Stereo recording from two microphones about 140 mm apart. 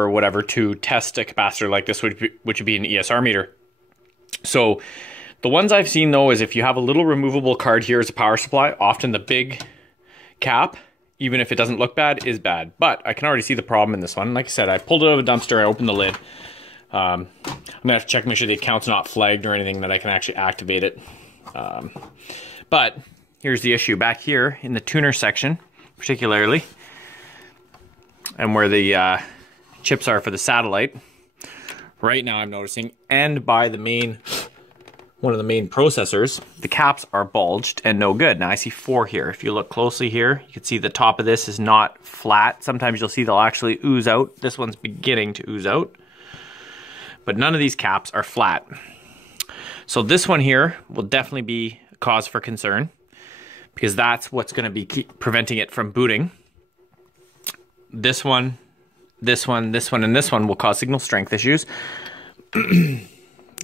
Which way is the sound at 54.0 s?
15° left (ahead or behind).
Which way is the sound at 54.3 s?
30° left (ahead or behind).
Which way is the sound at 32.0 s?
40° right (ahead or behind).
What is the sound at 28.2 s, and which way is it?
Speech, 15° left (ahead or behind).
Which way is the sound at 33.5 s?
30° left (ahead or behind).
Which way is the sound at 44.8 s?
5° left (ahead or behind).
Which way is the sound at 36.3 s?
25° left (ahead or behind).